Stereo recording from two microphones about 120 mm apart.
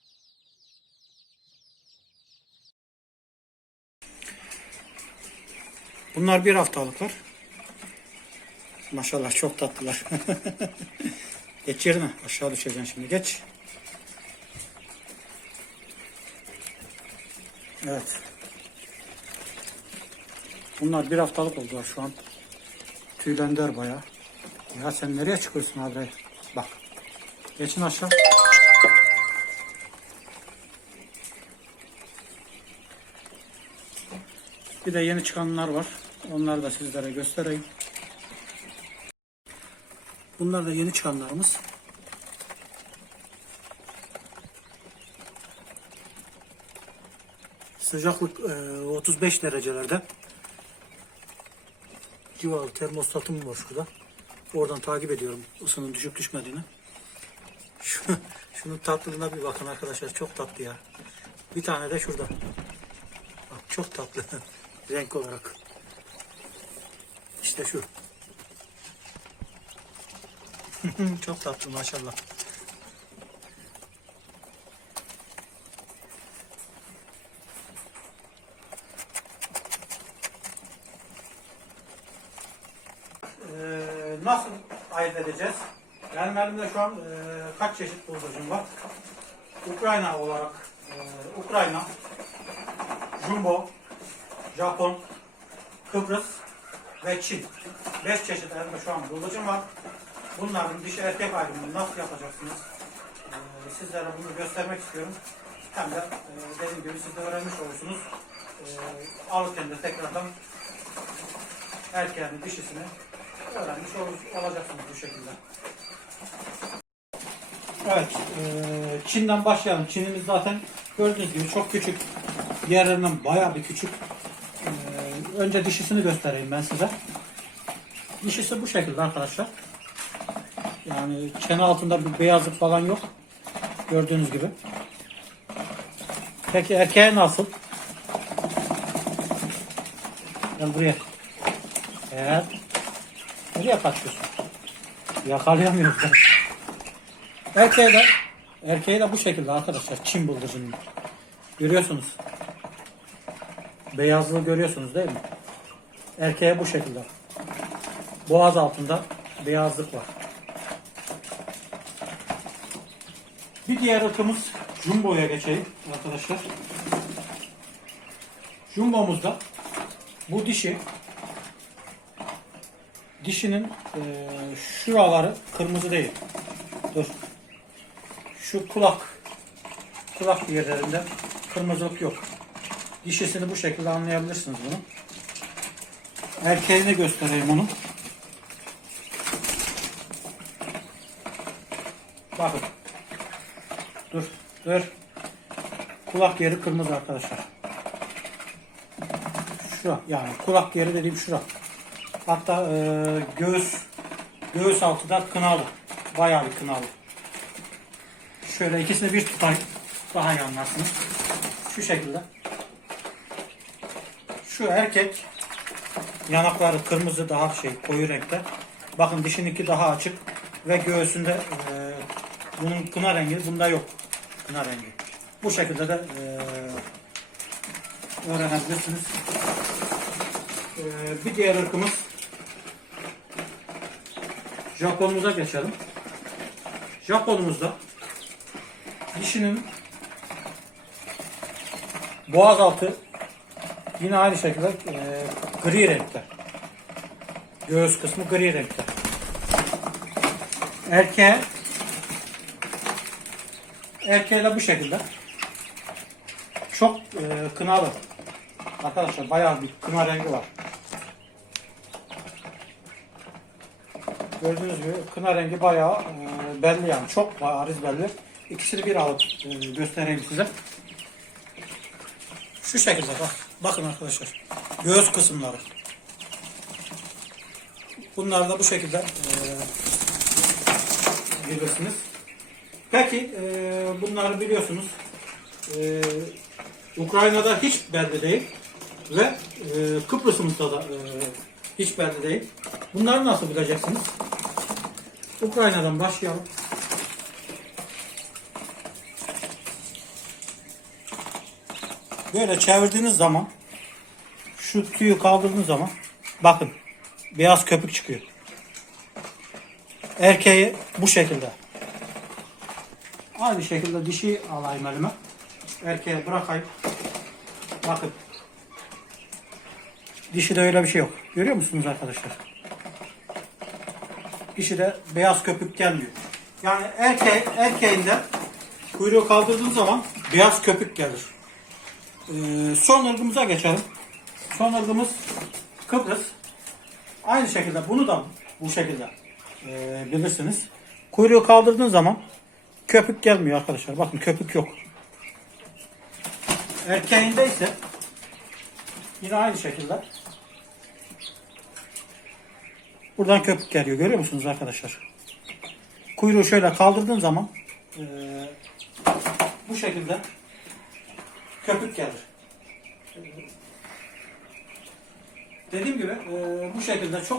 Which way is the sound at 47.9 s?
30° right (ahead or behind).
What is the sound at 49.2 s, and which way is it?
Speech, 15° right (ahead or behind).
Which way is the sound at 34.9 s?
5° left (ahead or behind).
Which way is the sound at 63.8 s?
10° left (ahead or behind).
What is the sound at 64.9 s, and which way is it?
Speech, 10° right (ahead or behind).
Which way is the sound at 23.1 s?
30° left (ahead or behind).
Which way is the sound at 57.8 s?
Centre (ahead or behind).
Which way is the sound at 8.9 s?
Centre (ahead or behind).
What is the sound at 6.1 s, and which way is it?
Speech, centre (ahead or behind).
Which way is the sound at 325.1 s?
5° right (ahead or behind).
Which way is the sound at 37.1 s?
10° left (ahead or behind).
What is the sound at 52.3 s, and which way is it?
Speech, 15° right (ahead or behind).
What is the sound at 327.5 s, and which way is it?
Speech, centre (ahead or behind).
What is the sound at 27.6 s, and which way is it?
Speech, 40° left (ahead or behind).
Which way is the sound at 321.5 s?
15° left (ahead or behind).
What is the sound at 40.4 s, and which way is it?
Speech, 20° right (ahead or behind).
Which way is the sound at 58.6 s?
Centre (ahead or behind).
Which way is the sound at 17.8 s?
20° left (ahead or behind).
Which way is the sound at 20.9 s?
10° left (ahead or behind).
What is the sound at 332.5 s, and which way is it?
Speech, 65° right (ahead or behind).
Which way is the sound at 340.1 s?
15° left (ahead or behind).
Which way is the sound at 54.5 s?
20° right (ahead or behind).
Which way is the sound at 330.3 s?
50° right (ahead or behind).